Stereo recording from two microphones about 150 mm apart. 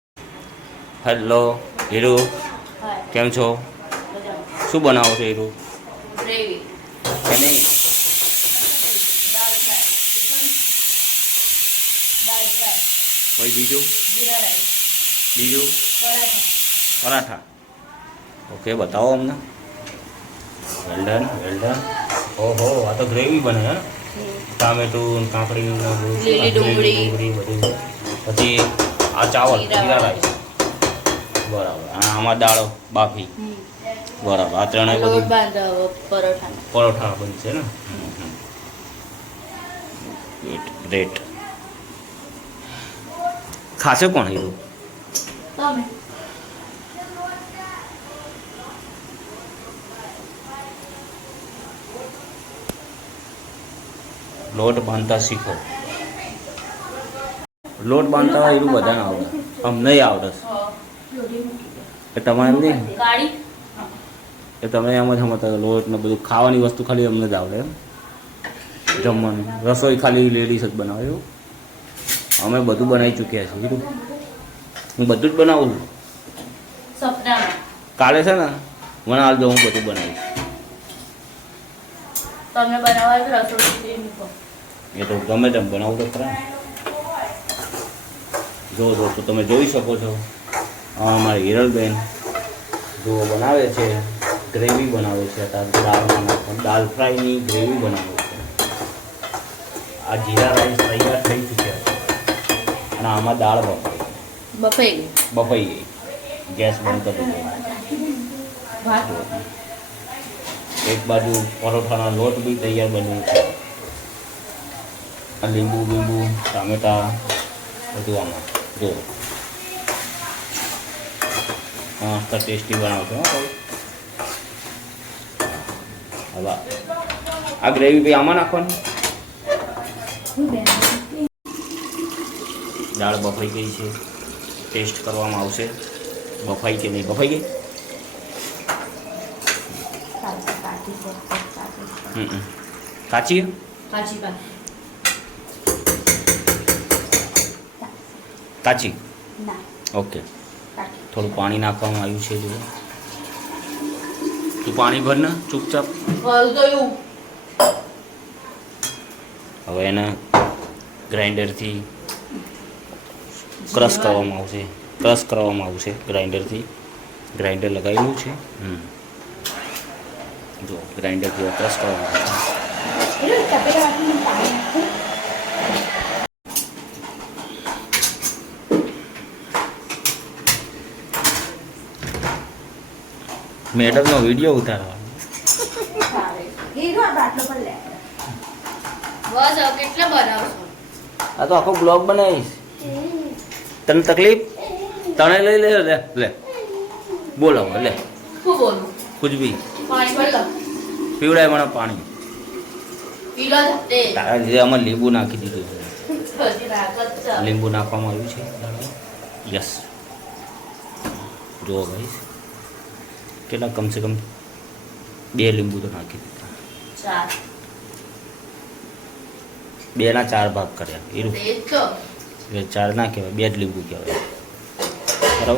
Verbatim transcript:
Hello Hiru, કેમ છો? શું બનાવો છો હીરુ? ગ્રેવી. કે નહીં? દાળ ફ્રાય. દાળ ફ્રાય. કોઈ બીજું? જીરા રાઈસ. બીજું? પરાઠા. પરાઠા. ઓકે, બતાવો અમને. Well done, well done. ઓહો, આ તો ગ્રેવી બને હે. ટામેટું, કાકડી, લીલી ડુંગળી બધું. પછી આ ચાવલ, જીરા રાઈસ. બરાબર. આમાં દાળ બાફી. બરાબર. આ ત્રણેય બધું પરોઠા પરોઠા બનશે ને. ગ્રેટ. ખાશે કોણ હીરો? તમે. લોટ બાંધતા શીખો. લોટ બાંધતા એવું બધાને આવડે, અમને આવડે છે. તમારે એમ નહીં એ તમે એમ જ સમજતા લોટ ને બધું ખાવાની વસ્તુ ખાલી અમને જ આવડે. એમ જમવાનું રસોઈ ખાલી લેડીઝ જ બનાવે એવું. અમે બધું બનાવી ચૂક્યા છીએ. હું બધું જ બનાવું છું. કાલે છે ને મને હાલ દો, હું બધું બનાવીશ. તમે બનાવવા રસોઈ એ તો ગમે તેમ બનાવું તો ખરા. જો જો તો તમે જોઈ શકો છો, અમારી હિરલબેન જો બનાવે છે, ગ્રેવી બનાવે છે. દાળ દાળ ફ્રાયની ગ્રેવી બનાવે છે. આ જીરા રાઈસ તૈયાર થઈ ચૂક્યા છે અને આમાં દાળ બફાઈ બફાઈ ગઈ બફાઈ ગઈ ગેસ બંધ કરી દીધો. એક બાજુ પરોઠાના લોટ બી તૈયાર બન્યું છે. લીંબુ લીંબુ ટામેટા બધું આમાં જો મસ્ત ટેસ્ટી બનાવશો. હવે આ ગ્રેવી ભાઈ આમાં નાખવાની. દાળ બફાઈ ગઈ છે, ટેસ્ટ કરવામાં આવશે બફાઈ કે નહીં. બફાઈ ગઈ. કાચી કાચી કાચી ઓકે. થોડું પાણી નાખવામાં આવ્યું છે. જો તું પાણી ભર ને ચૂપચાપ. હવે એને ગ્રાઇન્ડરથી ક્રશ કરવામાં આવશે. ક્રશ કરવામાં આવશે ગ્રાઇન્ડરથી. ગ્રાઇન્ડર લગાવેલું છે. હમ જો ગ્રાઇન્ડરથી ક્રશ કરવામાં આવશે. મેડમનો વિડીયો ઉતારવાનો. આ તો આખો બ્લોગ બનાવીશ. તને તકલીફ તને લઈ લે લે લે બોલો લે કુછ ભી પીવડાય મને પાણી. તારા લીધે આમાં લીંબુ નાખી દીધું છે. લીંબુ નાખવામાં આવ્યું છે. યસ જો ભાઈ કેટલા કમસે કમ બે લીંબુ તો નાખી દીધા. બે ના ચાર ભાગ કર્યા. એ ચાર ના કહેવાય, બે જ લીંબુ કહેવાય. બરાબર.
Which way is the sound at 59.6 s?
15° right (ahead or behind).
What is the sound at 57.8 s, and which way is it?
Speech, 20° right (ahead or behind).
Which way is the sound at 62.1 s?
10° right (ahead or behind).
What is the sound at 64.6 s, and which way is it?
Speech, 10° right (ahead or behind).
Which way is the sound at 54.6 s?
10° left (ahead or behind).